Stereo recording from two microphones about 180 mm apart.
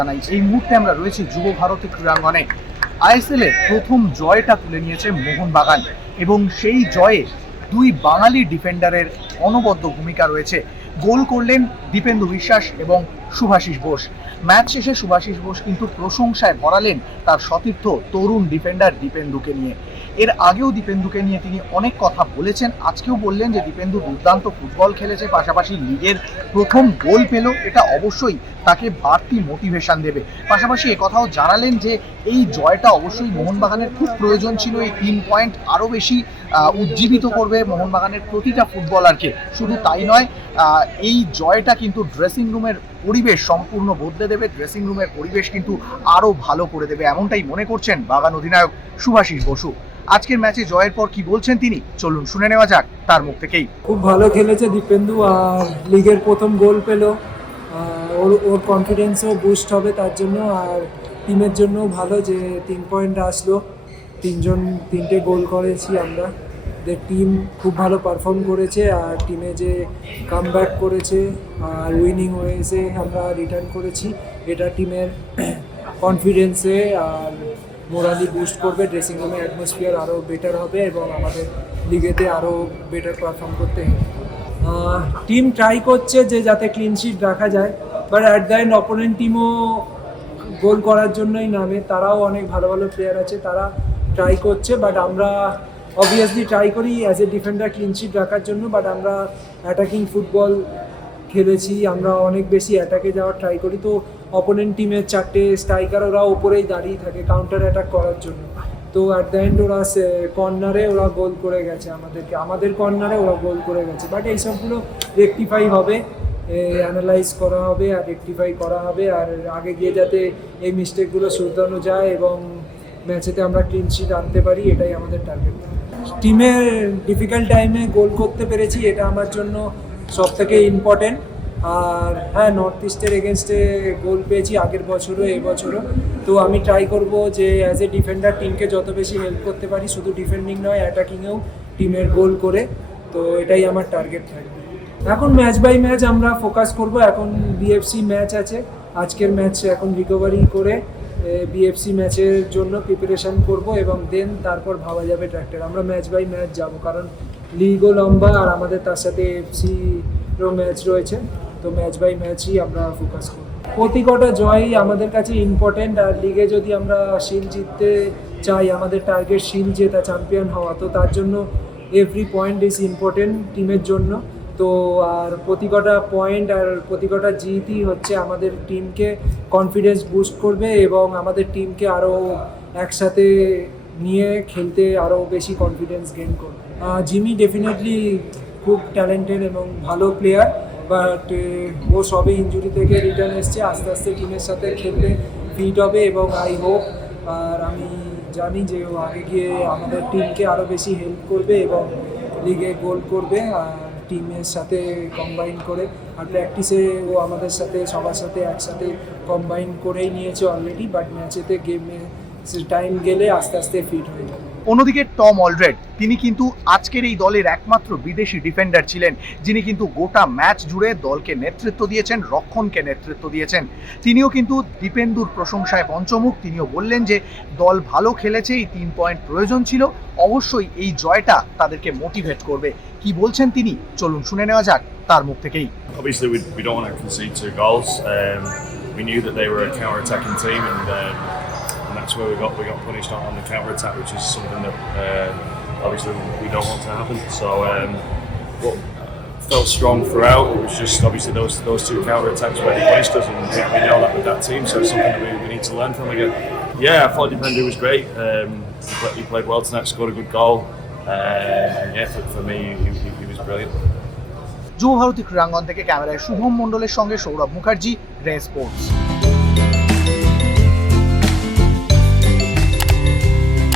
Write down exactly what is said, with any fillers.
এই মুহূর্তে আমরা রয়েছি যুব ভারতী ক্রীড়াঙ্গনে। আইএসএল এর প্রথম জয়টা তুলে নিয়েছে মোহনবাগান এবং সেই জয়ে দুই বাঙালি ডিফেন্ডারের অনবদ্য ভূমিকা রয়েছে। গোল করলেন দীপেন্দু বিশ্বাস এবং শুভাশিস বোস। ম্যাচ শেষে শুভাশিস বোস কিন্তু প্রশংসায় ভরালেন তার সতীর্থ তরুণ ডিফেন্ডার দীপেন্দুকে নিয়ে। এর আগেও দীপেন্দুকে নিয়ে তিনি অনেক কথা বলেছেন, আজকেও বললেন যে দীপেন্দু দুর্দান্ত ফুটবল খেলেছে, পাশাপাশি লিগের প্রথম গোল পেল, এটা অবশ্যই তাকে বাড়তি মোটিভেশন দেবে। পাশাপাশি একথাও জানালেন যে এই জয়টা অবশ্যই মোহনবাগানের খুব প্রয়োজন ছিল। এই তিন পয়েন্ট আরও বেশি উজ্জীবিত করবে মোহনবাগানের প্রতিটা ফুটবলারকে। শুধু তাই নয়, এই জয়টা কিন্তু ড্রেসিং রুমের পরিবেশ সম্পূর্ণ বদলে দেবে, ড্রেসিং রুমের পরিবেশ কিন্তু আরও ভালো করে দেবে, এমনটাই মনে করছেন বাগান অধিনায়ক শুভাশিস বসু। আজকের ম্যাচে জয়ের পর কি বলছেন তিনি, চলুন শুনে নেওয়া যাক তার মুখ থেকেই। খুব ভালো খেলেছে দীপেন্দু, আর লিগের প্রথম গোল পেল, ওর ওর কনফিডেন্সও বুস্ট হবে তার জন্য, আর টিমের জন্য ভালো যে তিন পয়েন্ট আসলো, তিনজন তিনটে গোল করেছি আমরা। টিম খুব ভালো পারফর্ম করেছে, আর টিমে যে কাম ব্যাক করেছে আর উইনিং ওয়েজে আমরা রিটার্ন করেছি, এটা টিমের কনফিডেন্সে আর মোরালি বুস্ট করবে, ড্রেসিং রুমের অ্যাটমসফিয়ার আরও বেটার হবে এবং আমাদের লিগেতে আরও বেটার পারফর্ম করতে হবে। টিম ট্রাই করছে যে যাতে ক্লিন শিট রাখা যায়, but at the end opponent টিমও গোল করার জন্যই নামে, তারাও অনেক ভালো ভালো প্লেয়ার আছে, তারা ট্রাই করছে, বাট আমরা অবভিয়াসলি ট্রাই করি as a defender clean sheet রাখার জন্য, বাট আমরা অ্যাটাকিং ফুটবল খেলেছি, আমরা অনেক বেশি অ্যাটাকে যাওয়ার ট্রাই করি। তো অপোনেন্ট টিমের চারটে স্ট্রাইকার ওরা ওপরেই দাঁড়িয়ে থাকে কাউন্টার অ্যাটাক করার জন্য, তো অ্যাট দ্য এন্ড ওরা কর্নারে ওরা গোল করে গেছে আমাদেরকে, আমাদের কর্নারে ওরা গোল করে গেছে, বাট এই সবগুলো রেকটিফাই হবে, অ্যানালাইজ করা হবে আর রেকটিফাই করা হবে, আর আগে গিয়ে যাতে এই মিস্টেকগুলো শুধরানো যায় এবং ম্যাচেতে আমরা ক্লিন শিট আনতে পারি, এটাই আমাদের টার্গেট। টিমের ডিফিকাল্ট টাইমে গোল করতে পেরেছি, এটা আমার জন্য সব থেকে ইম্পর্টেন্ট। আর হ্যাঁ, নর্থ ইস্টের এগেনস্টে গোল পেয়েছি আগের বছরও এবছরও, তো আমি ট্রাই করব যে অ্যাজ এ ডিফেন্ডার টিমকে যত বেশি হেল্প করতে পারি, শুধু ডিফেন্ডিং নয় অ্যাটাকিংয়েও টিমের গোল করে, তো এটাই আমার টার্গেট থাকবে। এখন ম্যাচ বাই ম্যাচ আমরা ফোকাস করব, এখন বিএফসি ম্যাচ আছে, আজকের ম্যাচ এখন রিকভারি করে বিএফসি ম্যাচের জন্য প্রিপারেশান করব এবং দেন তারপর ভাবা যাবে ট্র্যাক্টর। আমরা ম্যাচ বাই ম্যাচ যাব, কারণ লিগও লম্বা আর আমাদের তার সাথে এফসিরও ম্যাচ রয়েছে, তো ম্যাচ বাই ম্যাচই আমরা ফোকাস করব। প্রতি কটা জয়ই আমাদের কাছে ইম্পর্টেন্ট, আর লিগে যদি আমরা শিল্ড জিততে চাই, আমাদের টার্গেট শিল্ড জেতা, চ্যাম্পিয়ন হওয়া, তো তার জন্য এভরি পয়েন্ট ইজ ইম্পর্টেন্ট টিমের জন্য। তো আর প্রতি কটা পয়েন্ট আর প্রতি কটা জিতই হচ্ছে আমাদের টিমকে কনফিডেন্স বুস্ট করবে এবং আমাদের টিমকে আরও একসাথে নিয়ে খেলতে আরও বেশি কনফিডেন্স গেইন করবে। জিমি ডেফিনেটলি খুব ট্যালেন্টেড এবং ভালো প্লেয়ার, বাট ও সবে ইনজুরি থেকে রিটার্ন এসছে, আস্তে আস্তে টিমের সাথে খেলতে ফিট হবে এবং আই হোপ, আর আমি জানি যে ও আগে গিয়ে আমাদের টিমকে আরও বেশি হেল্প করবে এবং লিগে গোল করবে আর টিমের সাথে কম্বাইন করে, আর প্র্যাকটিসে ও আমাদের সাথে সবার সাথে একসাথে কম্বাইন করেই নিয়েছে অলরেডি, বাট ম্যাচেতে গেমে টাইম গেলে আস্তে আস্তে ফিট হয়ে যাবে। অন্যদিকে টম অলড্রেড, তিনি কিন্তু আজকের এই দলের একমাত্র বিদেশি ডিফেন্ডার ছিলেন, যিনি কিন্তু গোটা ম্যাচ জুড়ে দলকে নেতৃত্ব দিয়েছেন, রক্ষণকে নেতৃত্ব দিয়েছেন। তিনিও কিন্তু দীপেন্দুর প্রশংসায় পঞ্চমুখ, তিনিও বললেন যে দল ভালো খেলেছে, এই তিন পয়েন্ট প্রয়োজন ছিল, অবশ্যই এই জয়টা তাদেরকে মোটিভেট করবে। কি বলছেন তিনি, চলুন শুনে নেওয়া যাক তার মুখ থেকেই। Obviously we, we don't want to concede two goals. Um, we knew that they were a counter-attacking team, and um, and that's where we got we got punished on, on the counter attack, which is something that uh, obviously we don't want to happen. So um, what felt strong throughout. It was just obviously those those two counter attacks where they punished us, and we, we know that with that team. So it's something that we, we need to learn from again. Yeah, I thought Dependou was great. Um, he, played, he played well tonight, scored a good goal. Uh, and yeah, for, for me, he, he, he was brilliant. যুব ভারতী ক্রীড়াঙ্গন থেকে ক্যামেরায় শুভম মণ্ডলের সঙ্গে সৌরভ মুখার্জি, রে sports.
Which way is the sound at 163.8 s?
Centre (ahead or behind).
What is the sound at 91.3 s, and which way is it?
Speech, centre (ahead or behind).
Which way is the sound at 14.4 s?
25° left (ahead or behind).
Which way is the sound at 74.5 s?
5° left (ahead or behind).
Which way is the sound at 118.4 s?
Centre (ahead or behind).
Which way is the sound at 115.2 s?
Centre (ahead or behind).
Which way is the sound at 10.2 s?
20° left (ahead or behind).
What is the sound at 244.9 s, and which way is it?
A man's voice, 5° left (ahead or behind).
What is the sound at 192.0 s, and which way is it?
A man's voice, 5° left (ahead or behind).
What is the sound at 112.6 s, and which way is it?
Speech, centre (ahead or behind).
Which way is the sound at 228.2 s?
5° left (ahead or behind).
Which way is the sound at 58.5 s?
Centre (ahead or behind).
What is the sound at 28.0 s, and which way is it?
Speech, 20° left (ahead or behind).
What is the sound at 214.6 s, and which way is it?
A man's voice, 5° left (ahead or behind).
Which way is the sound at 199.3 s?
Centre (ahead or behind).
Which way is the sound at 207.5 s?
25° right (ahead or behind).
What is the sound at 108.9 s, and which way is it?
Speech, centre (ahead or behind).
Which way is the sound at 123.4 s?
Centre (ahead or behind).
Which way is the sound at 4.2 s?
15° left (ahead or behind).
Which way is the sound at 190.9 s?
5° left (ahead or behind).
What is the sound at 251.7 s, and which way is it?
A man's voice, 5° left (ahead or behind).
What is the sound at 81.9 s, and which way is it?
A man's voice, centre (ahead or behind).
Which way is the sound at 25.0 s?
20° left (ahead or behind).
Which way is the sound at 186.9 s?
Centre (ahead or behind).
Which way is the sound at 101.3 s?
Centre (ahead or behind).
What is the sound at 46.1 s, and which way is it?
Speech, 5° left (ahead or behind).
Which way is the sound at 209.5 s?
Centre (ahead or behind).